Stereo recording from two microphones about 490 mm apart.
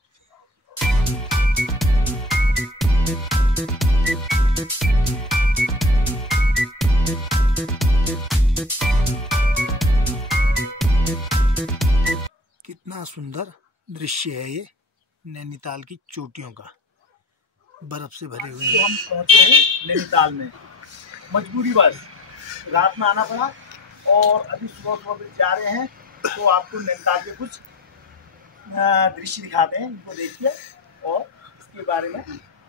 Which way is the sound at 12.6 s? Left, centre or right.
Right.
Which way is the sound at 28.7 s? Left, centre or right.
Right.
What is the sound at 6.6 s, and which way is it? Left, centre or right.
Music, centre.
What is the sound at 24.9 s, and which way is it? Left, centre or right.
Speech, right.